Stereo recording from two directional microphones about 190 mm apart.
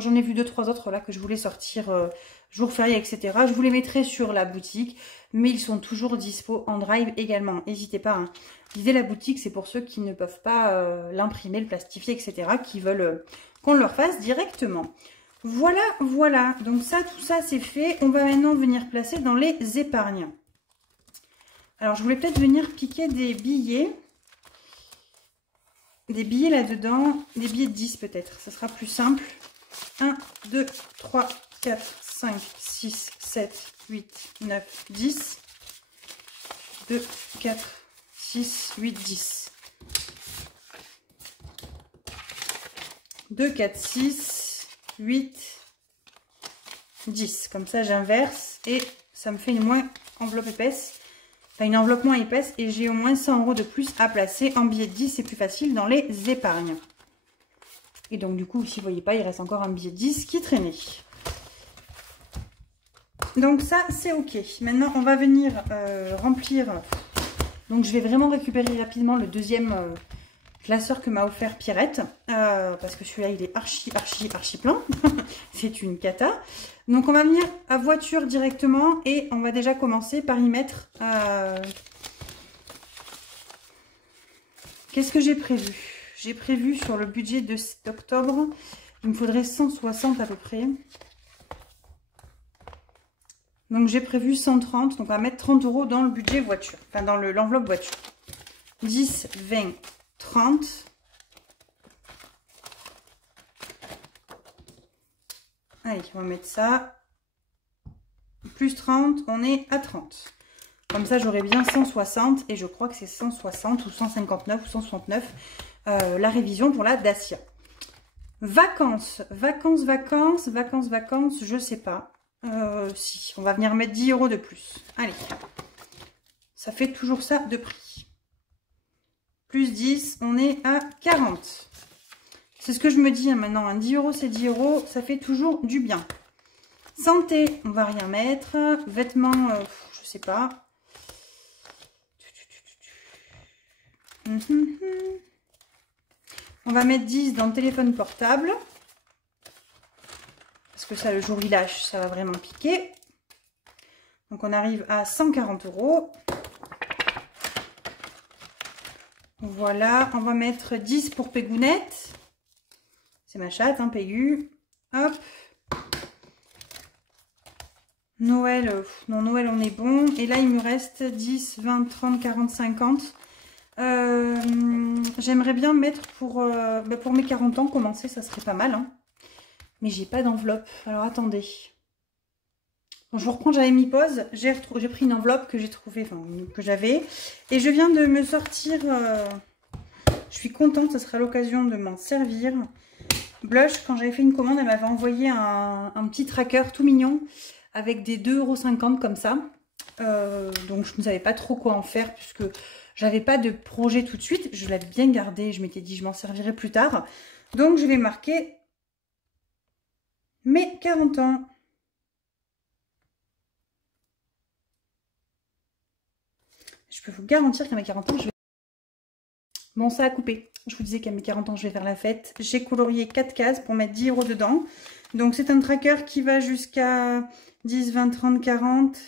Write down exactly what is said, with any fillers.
J'en ai vu deux trois autres là que je voulais sortir euh, jour férié, et cetera. Je vous les mettrai sur la boutique, mais ils sont toujours dispo en drive également. N'hésitez pas. Hein. L'idée de la boutique, c'est pour ceux qui ne peuvent pas euh, l'imprimer, le plastifier, et cetera, qui veulent euh, qu'on leur fasse directement. Voilà, voilà. Donc ça, tout ça, c'est fait. On va maintenant venir placer dans les épargnes. Alors, je voulais peut-être venir piquer des billets. Des billets là-dedans. Des billets de dix peut-être. Ça sera plus simple. un, deux, trois, quatre, cinq, six, sept, huit, neuf, dix. deux, quatre, six, huit, dix. deux, quatre, six, huit, dix. Comme ça, j'inverse et ça me fait une moins enveloppe épaisse. Enfin, une enveloppe moins épaisse et j'ai au moins cent euros de plus à placer en billet de dix. C'est plus facile dans les épargnes. Et donc, du coup, si vous ne voyez pas, il reste encore un billet de dix qui traînait. Donc, ça, c'est OK. Maintenant, on va venir euh, remplir. Donc, je vais vraiment récupérer rapidement le deuxième euh, classeur que m'a offert Pierrette. Euh, parce que celui-là, il est archi, archi, archi plein. C'est une cata. Donc, on va venir à voiture directement. Et on va déjà commencer par y mettre... Euh... Qu'est-ce que j'ai prévu ? J'ai prévu sur le budget d'octobre, il me faudrait cent soixante à peu près. Donc j'ai prévu cent trente, donc on va mettre trente euros dans le budget voiture, enfin dans l'enveloppe voiture. dix, vingt, trente. Allez, on va mettre ça. Plus trente, on est à trente. Comme ça, j'aurai bien cent soixante et je crois que c'est cent soixante ou cent cinquante-neuf ou cent soixante-neuf. Euh, la révision pour la Dacia. Vacances, vacances, vacances, vacances, vacances, je sais pas. Euh, si, on va venir mettre dix euros de plus. Allez, ça fait toujours ça de prix. Plus dix, on est à quarante. C'est ce que je me dis hein, maintenant. Hein, dix euros, c'est dix euros, ça fait toujours du bien. Santé, on va rien mettre. Vêtements, euh, je sais pas. On va mettre dix dans le téléphone portable. Parce que ça, le jour où il lâche, ça va vraiment piquer. Donc, on arrive à cent quarante euros. Voilà. On va mettre dix pour Pégounette. C'est ma chatte, hein, Pégu. Hop. Noël. Non, Noël, on est bon. Et là, il me reste dix, vingt, trente, quarante, cinquante. Euh, J'aimerais bien mettre pour, euh, bah pour mes quarante ans, commencer, ça serait pas mal. Hein. Mais j'ai pas d'enveloppe. Alors attendez. Bon, je vous reprends, j'avais mis pause. J'ai pris une enveloppe que j'ai trouvée, enfin que j'avais. Et je viens de me sortir. Euh, je suis contente, ça sera l'occasion de m'en servir. Blush, quand j'avais fait une commande, elle m'avait envoyé un, un petit tracker tout mignon avec des deux euros cinquante comme ça. Euh, donc je ne savais pas trop quoi en faire puisque j'avais pas de projet tout de suite. Je l'avais bien gardé, je m'étais dit je m'en servirai plus tard. Donc je vais marquer mes quarante ans. Je peux vous garantir qu'à mes quarante ans, je vais... Bon, ça a coupé. Je vous disais qu'à mes quarante ans, je vais faire la fête. J'ai colorié quatre cases pour mettre dix euros dedans. Donc c'est un tracker qui va jusqu'à dix, vingt, trente, quarante...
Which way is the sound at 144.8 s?
50° left (ahead or behind).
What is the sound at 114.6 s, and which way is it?
Speech, 50° left (ahead or behind).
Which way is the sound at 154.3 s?
55° left (ahead or behind).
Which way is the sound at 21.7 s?
45° left (ahead or behind).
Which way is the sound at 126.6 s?
50° left (ahead or behind).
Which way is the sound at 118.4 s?
50° left (ahead or behind).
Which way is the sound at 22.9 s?
45° left (ahead or behind).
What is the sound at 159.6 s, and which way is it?
Speech, 50° left (ahead or behind).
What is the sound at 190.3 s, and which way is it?
Speech, 55° left (ahead or behind).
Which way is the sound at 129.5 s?
50° left (ahead or behind).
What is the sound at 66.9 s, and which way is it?
Chopping, 10° left (ahead or behind).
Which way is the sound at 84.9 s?
50° left (ahead or behind).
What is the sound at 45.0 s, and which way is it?
Speech, 45° left (ahead or behind).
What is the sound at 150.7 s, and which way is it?
Speech, 50° left (ahead or behind).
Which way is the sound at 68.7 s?
40° left (ahead or behind).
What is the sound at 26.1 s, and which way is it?
Speech, 50° left (ahead or behind).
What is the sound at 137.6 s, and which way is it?
Speech, 50° left (ahead or behind).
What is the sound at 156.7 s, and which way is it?
Typing, centre (ahead or behind).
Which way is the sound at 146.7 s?
50° left (ahead or behind).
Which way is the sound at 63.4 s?
50° left (ahead or behind).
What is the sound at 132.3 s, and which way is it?
Speech, 50° left (ahead or behind).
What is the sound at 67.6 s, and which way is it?
Speech, 45° left (ahead or behind).